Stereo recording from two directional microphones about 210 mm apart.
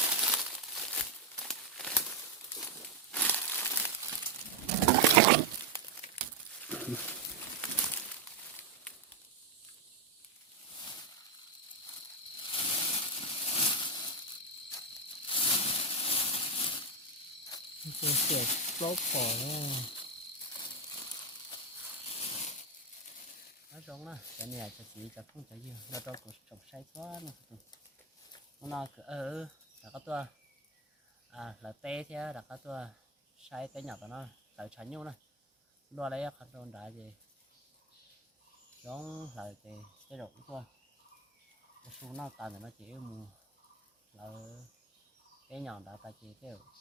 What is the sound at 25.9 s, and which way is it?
Speech, 15° left (ahead or behind).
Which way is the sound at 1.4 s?
Centre (ahead or behind).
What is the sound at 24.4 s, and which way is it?
Speech, 10° left (ahead or behind).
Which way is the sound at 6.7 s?
5° left (ahead or behind).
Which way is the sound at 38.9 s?
5° right (ahead or behind).